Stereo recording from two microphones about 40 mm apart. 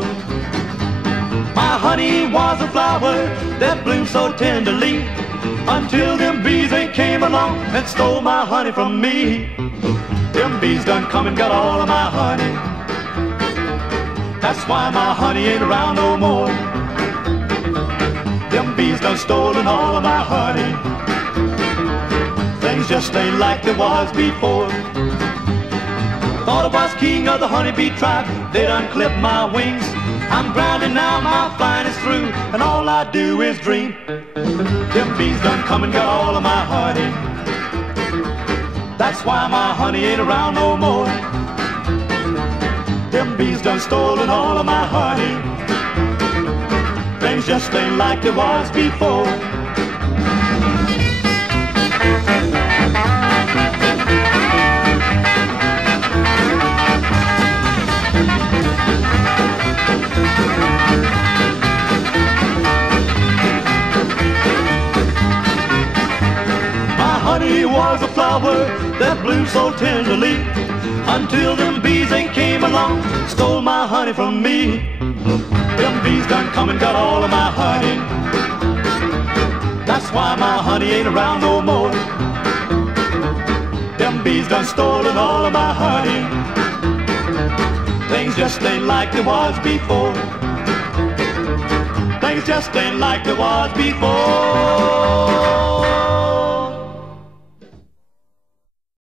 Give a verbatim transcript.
My honey was a flower that bloomed so tenderly, until them bees they came along and stole my honey from me. Them bees done come and got all of my honey. That's why my honey ain't around no more. Them bees done stolen all of my honey. Things just ain't like they was before. Thought I was king of the honeybee tribe, they done clipped my wings. I'm grounded now, my flying is through, and all I do is dream. Them bees done come and got all of my honey. That's why my honey ain't around no more. Them bees done stolen all of my honey. Things just ain't like they was before. Honey was a flower that bloomed so tenderly, until them bees they came along, stole my honey from me. Them bees done come and got all of my honey. That's why my honey ain't around no more. Them bees done stolen all of my honey. Things just ain't like they was before. Things just ain't like they was before.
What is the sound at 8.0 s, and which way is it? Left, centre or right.
Music, centre.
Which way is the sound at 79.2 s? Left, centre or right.
Centre.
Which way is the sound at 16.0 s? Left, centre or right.
Centre.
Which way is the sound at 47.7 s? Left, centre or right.
Left.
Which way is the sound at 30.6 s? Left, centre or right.
Centre.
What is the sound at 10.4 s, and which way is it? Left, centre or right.
Music, centre.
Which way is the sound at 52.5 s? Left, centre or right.
Left.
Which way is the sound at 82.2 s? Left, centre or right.
Left.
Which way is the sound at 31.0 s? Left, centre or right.
Centre.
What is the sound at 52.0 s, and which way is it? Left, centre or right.
Music, centre.